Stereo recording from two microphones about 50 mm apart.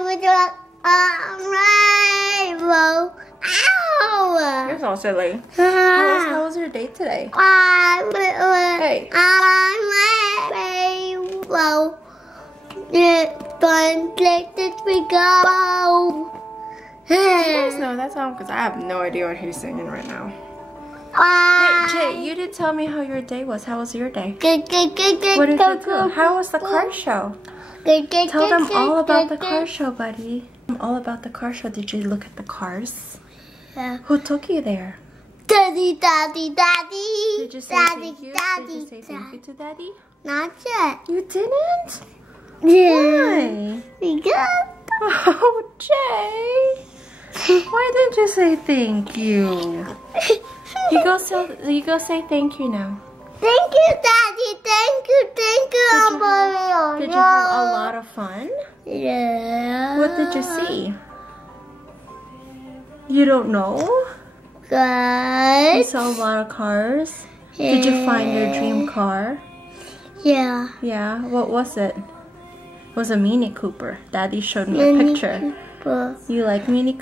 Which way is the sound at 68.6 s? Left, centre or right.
Centre.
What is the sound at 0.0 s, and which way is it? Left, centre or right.
Child singing, centre.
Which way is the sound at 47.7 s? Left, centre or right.
Right.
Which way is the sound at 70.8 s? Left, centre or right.
Right.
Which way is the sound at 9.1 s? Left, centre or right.
Centre.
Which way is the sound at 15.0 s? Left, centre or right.
Centre.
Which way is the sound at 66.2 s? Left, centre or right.
Right.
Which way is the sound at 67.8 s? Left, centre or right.
Right.